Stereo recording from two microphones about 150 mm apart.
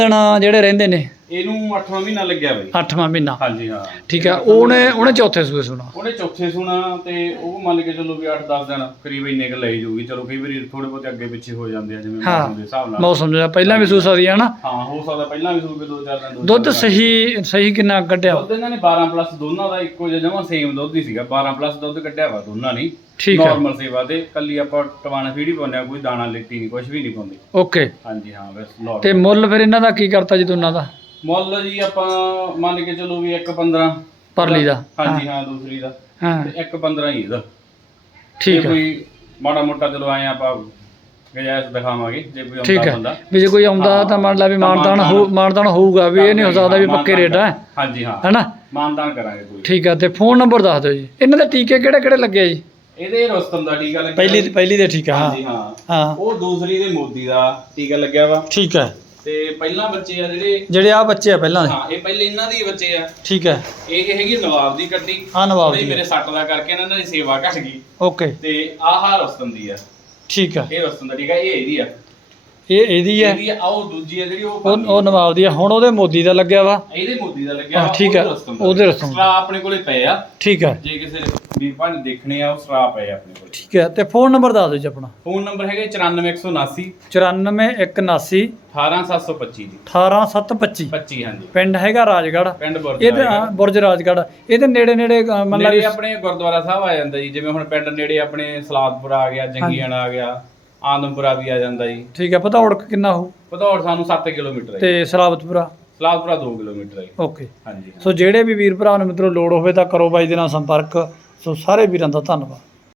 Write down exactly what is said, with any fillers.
ਜਿਹੜੇ ਰਹਿੰਦੇ ਨੇ ਇਹਨੂੰ ਅੱਠਵਾਂ ਮਹੀਨਾ ਲੱਗਿਆ ਬਈ ਅੱਠਵਾਂ ਮਹੀਨਾ ਹਾਂਜੀ ਹਾਂ ਠੀਕ ਹੈ ਉਹਨੇ ਉਹਨੇ ਚੌਥੇ ਸੂਏ ਸੁਣਾ ਉਹਨੇ ਚੌਥੇ ਸੁਣਾ ਤੇ ਉਹ ਮੰਨ ਕੇ ਚੱਲੋ ਵੀ ਅੱਠ ਦਸ ਦਿਨ ਕਰੀਬ ਇੰਨੇ ਕ ਲੈ ਜੂਗੀ ਚਲੋ ਕਈ ਵਾਰੀ ਥੋੜੇ ਬਹੁਤੇ ਅੱਗੇ ਪਿੱਛੇ ਹੋ ਜਾਂਦੇ ਆ ਜਿਵੇਂ ਮੌਸਮ ਦੇ ਹਿਸਾਬ ਨਾਲ ਮੌਸਮ ਦਾ ਪਹਿਲਾਂ ਵੀ ਸੂ ਸਕਦੀ ਹੈ ਨਾ ਹਾਂ ਹੋ ਸਕਦਾ ਪਹਿਲਾਂ ਵੀ ਸੂਗੇ ਦੋ ਚਾਰ ਦਿਨ ਦੁੱਧ ਸਹੀ ਸਹੀ ਕਿੰਨਾ ਕੱਢਿਆ ਦੁੱਧ ਇਹਨਾਂ ਨੇ ਬਾਰਾਂ ਪਲੱਸ ਦੋਨਾਂ ਦਾ ਇੱਕੋ ਜਿਹਾ ਜਮਾ ਸੇਮ ਦੁੱਧ ਹੀ ਸੀਗਾ ਬਾਰਾਂ ਪਲੱਸ ਦੁੱਧ ਕੱਢਿਆ ਵਾ ਦੋਨਾਂ ਨੇ ਠੀਕ ਹੈ ਨਾਰਮਲ ਸੇਵਾ ਤੇ ਕੱਲੀ ਆਪਾਂ ਟਵਾਣਾ ਫੀਡ ਹੀ ਪਾਉਂਦੇ ਆ ਕੋਈ ਦਾਣਾ ਲਿੱਤੀ ਨਹੀਂ ਕੁਝ ਵੀ ਨਹੀਂ ਪਾਉਂਦੇ ਓਕੇ ਹਾਂਜੀ ਹਾਂ ਬਸ ਤੇ ਮੁੱਲ ਫਿਰ ਇਹਨਾਂ ਦਾ ਕੀ ਕਰਤਾ ਜੀ ਦੋਨਾਂ ਦਾ ਮੁੱਲ ਜੀ ਆਪਾਂ ਮੰਨ ਕੇ ਚਲੋ ਵੀ ਇੱਕ ਪੰਦਰਾਂ ਪਰਲੀ ਦਾ ਹਾਂਜੀ ਹਾਂ ਦੂਸਰੀ ਦਾ ਤੇ ਇੱਕ ਪੰਦਰਾਂ ਹੀ ਇਹਦਾ ਠੀਕ ਹੈ ਕੋਈ ਮਾੜਾ ਮੋਟਾ ਚਲੋ ਆਏ ਆਪਾਂ ਗਜਾਇਸ਼ ਦਿਖਾਵਾਂਗੇ ਜੇ ਕੋਈ ਆਉਂਦਾ ਬੰਦਾ ਵੀ ਜੇ ਕੋਈ ਆਉਂਦਾ ਤਾਂ ਮੰਨ ਲਾ ਵੀ ਮਾਨਦਾਨ ਹੋ ਮਾਨਦਾਨ ਹੋਊਗਾ ਵੀ ਇਹ ਨਹੀਂ ਹੋ ਸਕਦਾ ਵੀ ਪੱਕੇ ਰੇਟ ਹੈ ਹਾਂਜੀ ਹਾਂ ਹੈਨਾ ਮਾਨਦਾਨ ਕਰਾਂਗੇ ਕੋਈ ਠੀਕ ਹੈ ਤੇ ਫੋਨ ਨੰਬਰ ਦੱਸ ਦਿਓ ਜੀ ਇਹਨਾਂ ਦੇ ਟੀਕੇ ਕਿਹੜੇ ਕਿਹੜੇ ਲੱਗੇ ਜੀ ਇਹਦੇ ਰੁਸਤਮ ਦਾ ਟੀਕਾ ਲੱਗਿਆ ਪਹਿਲੀ ਪਹਿਲੀ ਦੇ ਟੀਕਾ ਹਾਂਜੀ ਹਾਂ ਹਾਂ ਉਹ ਦੂਸਰੀ ਦੇ ਮੋਦੀ ਦਾ ਟੀਕਾ ਲੱਗਿਆ ਵਾ ਠੀਕ ਹੈ ਤੇ ਪਹਿਲਾਂ ਬੱਚੇ ਆ ਜਿਹੜੇ ਜਿਹੜੇ ਆ ਬੱਚੇ ਆ ਪਹਿਲਾਂ ਹਾਂ ਇਹ ਪਹਿਲੇ ਇਹਨਾਂ ਦੇ ਬੱਚੇ ਆ ਠੀਕ ਹੈ ਇਹ ਹੈਗੀ ਨਵਾਬ ਦੀ ਕੱਟੀ ਹਾਂ ਨਵਾਬ ਦੀ ਮੇਰੇ ਸੱਟ ਦਾ ਕਰਕੇ ਇਹਨਾਂ ਦੀ ਸੇਵਾ ਘਟ ਗਈ ਓਕੇ ਤੇ ਆਹ ਰੁਸਤਮ ਦੀ ਆ ਠੀਕ ਹੈ ਇਹ ਰੁਸਤਮ ਦਾ ਟੀਕਾ ਇਹ ਇਹਦੀ ਆ ਇਹ ਇਹਦੀ ਆ ਇਹਦੀ ਆ ਉਹ ਦੂਜੀ ਆ ਜਿਹੜੀ ਉਹ ਉਹ ਨਵਾਬ ਦੀ ਆ ਹੁਣ ਉਹਦੇ ਮੋਦੀ ਦਾ ਲੱਗਿਆ ਵਾ ਇਹਦੇ ਮੋਦੀ ਦਾ ਲੱਗਿਆ ਵਾ ਠੀਕ ਹੈ ਉਹਦੇ ਰੁਸਤਮ ਸਟਰਾ ਆਪਣੇ ਕੋਲੇ ਪਏ ਆ ਠੀਕ ਹੈ ਜੇ ਕਿਸੇ ਵੀਰ ਭਾਂ ਦੇਖਣੇ ਆ ਉਹ ਸਟਰਾ ਪਏ ਆਪਣੇ ਕੋਲ ਠੀਕ ਹੈ ਤੇ ਫੋਨ ਨੰਬਰ ਦੱਸ ਦਿਓ ਜੀ ਆਪਣਾ ਫੋਨ ਨੰਬਰ ਹੈਗਾ ਚੁਰਾਨਵੇਂ ਇੱਕ ਸੌ ਉਨਾਸੀ ਚੁਰਾਨਵੇਂ ਇੱਕ ਸੌ ਉਨਾਸੀ ਅਠਾਰਾਂ ਸੱਤ ਸੌ ਪੱਚੀ ਜੀ ਅਠਾਰਾਂ ਸੱਤ ਪੱਚੀ ਪੱਚੀ ਹਾਂਜੀ ਪਿੰਡ ਹੈਗਾ ਰਾਜਗੜ੍ਹ ਪਿੰਡ ਬੁਰਜ ਇਹਦੇ ਬੁਰਜ ਰਾਜਗੜ੍ਹ ਇਹਦੇ ਨੇੜੇ ਨੇੜੇ ਮਤਲਬ ਆਪਣੇ ਗੁਰਦੁਆਰਾ ਸਾਹਿਬ ਆ ਜਾਂਦਾ ਜੀ ਜਿਵੇਂ ਹੁਣ ਪਿੰਡ ਨੇੜੇ ਆਪਣੇ ਸਲਾਦਪੁਰ ਆ ਗਿਆ ਜੰਗੀਆਣਾ ਆ ਗਿਆ ਆਦਮਪੁਰਾ ਵੀ ਆ ਜਾਂਦਾ ਜੀ ਠੀਕ ਹੈ ਭਦੌੜ ਕਿੰਨਾ ਹੋ ਭਦੌੜ ਸਾਨੂੰ ਸੱਤ ਕਿਲੋਮੀਟਰ ਹੈ ਤੇ ਸਲਾਬਤਪੁਰਾ ਸਲਾਬਤਪੁਰਾ ਦੋ ਕਿਲੋਮੀਟਰ ਹੈ ਓਕੇ ਹਾਂਜੀ ਸੋ ਜਿਹੜੇ ਵੀ ਵੀਰ ਭਰਾ ਨੂੰ ਮਿੱਤਰੋ ਲੋੜ ਹੋਵੇ ਤਾਂ ਕਰੋ ਬਾਈ ਦੇ ਨਾਲ ਸੰਪਰਕ ਸੋ ਸਾਰੇ ਵੀਰਾਂ ਦਾ ਧੰਨਵਾਦ।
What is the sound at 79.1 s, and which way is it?
Speech, 40° left (ahead or behind).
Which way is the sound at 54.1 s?
5° left (ahead or behind).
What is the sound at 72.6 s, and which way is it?
A man's voice, 5° left (ahead or behind).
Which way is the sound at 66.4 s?
75° left (ahead or behind).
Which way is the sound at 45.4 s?
15° left (ahead or behind).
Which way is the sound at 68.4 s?
60° left (ahead or behind).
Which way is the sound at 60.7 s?
Centre (ahead or behind).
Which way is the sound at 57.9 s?
40° right (ahead or behind).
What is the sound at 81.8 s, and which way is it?
A man's voice, 15° left (ahead or behind).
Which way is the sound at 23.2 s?
10° left (ahead or behind).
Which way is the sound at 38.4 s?
10° left (ahead or behind).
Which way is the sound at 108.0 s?
5° right (ahead or behind).